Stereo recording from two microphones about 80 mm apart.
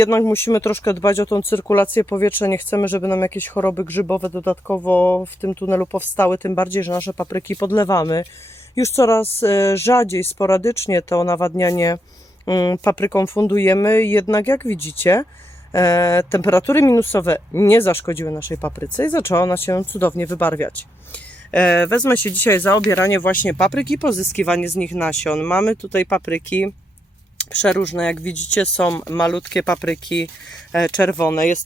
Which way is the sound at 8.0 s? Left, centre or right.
Left.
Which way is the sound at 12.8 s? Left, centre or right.
Left.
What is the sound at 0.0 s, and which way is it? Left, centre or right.
Speech, left.